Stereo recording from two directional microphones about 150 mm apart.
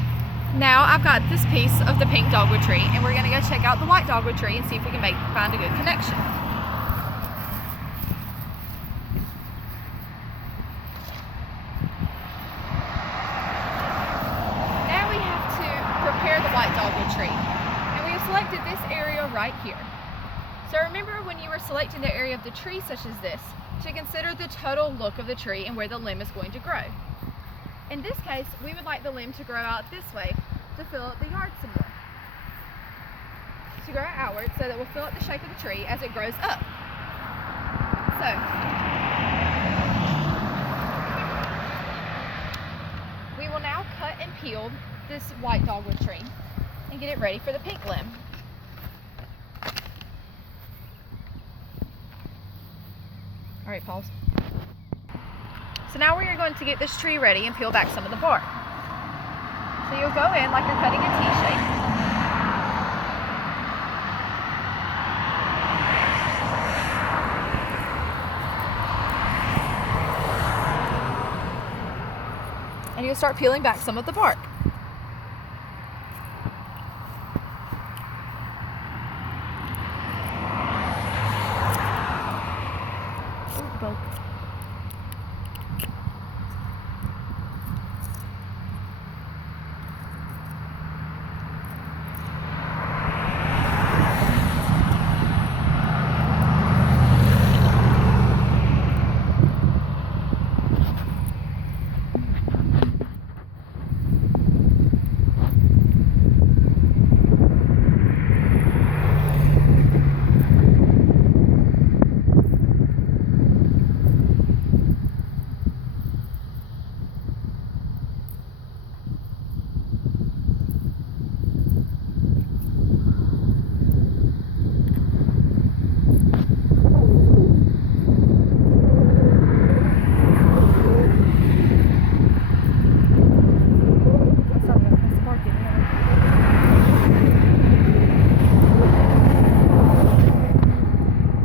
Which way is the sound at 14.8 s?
5° right (ahead or behind).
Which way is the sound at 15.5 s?
5° right (ahead or behind).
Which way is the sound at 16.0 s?
10° right (ahead or behind).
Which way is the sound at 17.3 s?
30° right (ahead or behind).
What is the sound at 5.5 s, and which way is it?
Speech, 55° right (ahead or behind).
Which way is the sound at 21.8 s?
Centre (ahead or behind).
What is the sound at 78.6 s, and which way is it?
Vehicle, 30° right (ahead or behind).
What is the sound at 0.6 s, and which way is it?
Speech, 5° left (ahead or behind).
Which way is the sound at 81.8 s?
Centre (ahead or behind).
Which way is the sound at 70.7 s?
5° left (ahead or behind).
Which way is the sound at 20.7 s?
5° left (ahead or behind).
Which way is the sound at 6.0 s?
45° right (ahead or behind).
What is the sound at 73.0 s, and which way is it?
A woman's voice, 20° left (ahead or behind).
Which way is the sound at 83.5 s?
20° left (ahead or behind).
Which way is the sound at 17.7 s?
10° right (ahead or behind).